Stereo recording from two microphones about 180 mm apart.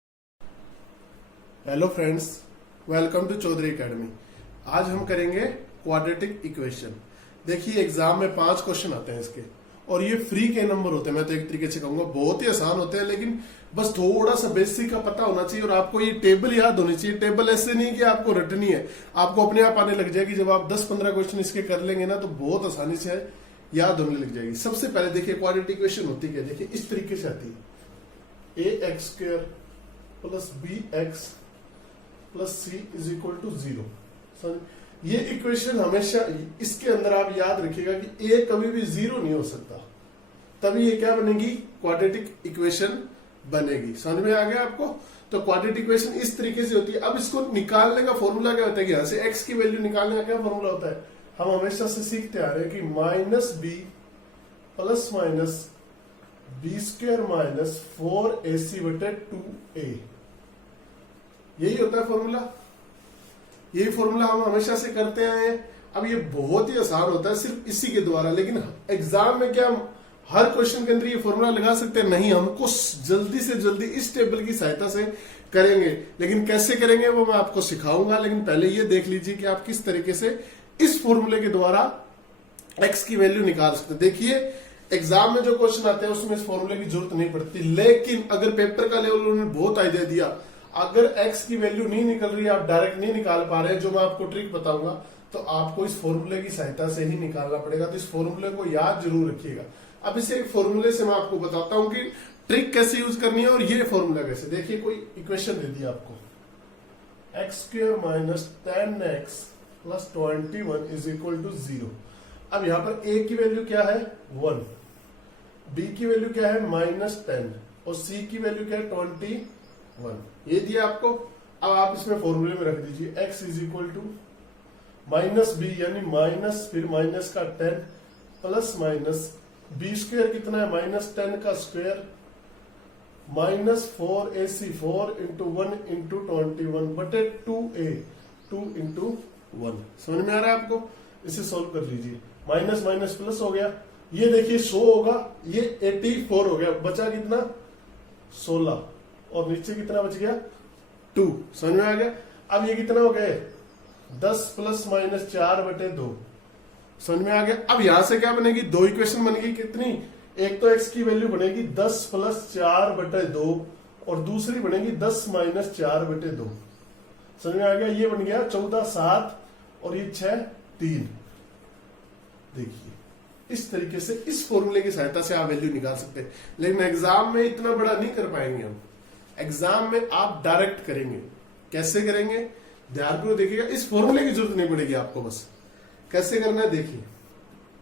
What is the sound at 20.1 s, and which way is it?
A man's voice, 45° left (ahead or behind).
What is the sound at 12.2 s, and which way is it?
A man's voice, 50° left (ahead or behind).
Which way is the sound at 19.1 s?
65° left (ahead or behind).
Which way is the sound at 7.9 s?
60° left (ahead or behind).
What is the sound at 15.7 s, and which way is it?
Music, 65° left (ahead or behind).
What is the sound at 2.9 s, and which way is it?
Speech, 55° left (ahead or behind).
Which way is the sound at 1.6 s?
40° left (ahead or behind).